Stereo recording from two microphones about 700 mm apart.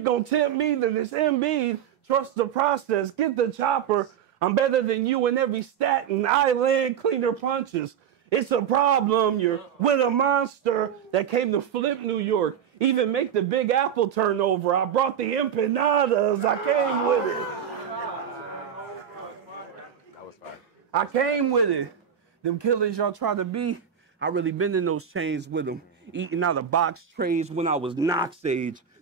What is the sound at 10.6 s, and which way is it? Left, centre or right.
Speech, right.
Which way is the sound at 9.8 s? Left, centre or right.
Right.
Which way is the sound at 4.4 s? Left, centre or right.
Right.